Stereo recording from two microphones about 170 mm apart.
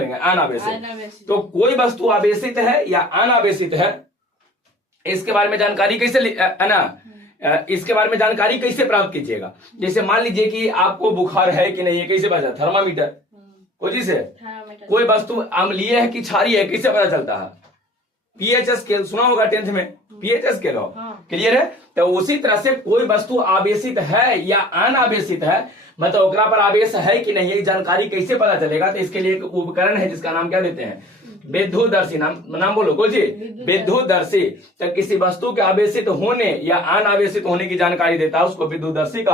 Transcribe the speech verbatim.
अनावश्यक। तो कोई वस्तु आवेशित है या अनावेशित है, इसके बारे में जानकारी कैसे है ना, इसके बारे में जानकारी कैसे प्राप्त कीजिएगा। जैसे मान लीजिए कि आपको बुखार है कि नहीं है, कैसे पता, थर्मामीटर कोई से। कोई वस्तु अम्लीय है कि क्षारीय है, कैसे पता चलता है, पीएच स्केल सुना होगा टेंथ में, पीएच स्केल हो, क्लियर है। तो उसी तरह से कोई वस्तु आवेशित है या अनावेशित है, मतलब ओकरा पर आवेश है कि नहीं है, जानकारी कैसे पता चलेगा। तो इसके लिए एक उपकरण है जिसका नाम क्या देते हैं, विद्युतदर्शी। नाम नाम बोलो गोल जी, विद्युतदर्शी। तो किसी वस्तु के आवेशित होने या अनावेशित होने की जानकारी देता है, उसको विद्युतदर्शी का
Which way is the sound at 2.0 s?
Centre (ahead or behind).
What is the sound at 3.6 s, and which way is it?
Speech, 35° right (ahead or behind).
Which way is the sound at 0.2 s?
10° left (ahead or behind).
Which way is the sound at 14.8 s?
15° right (ahead or behind).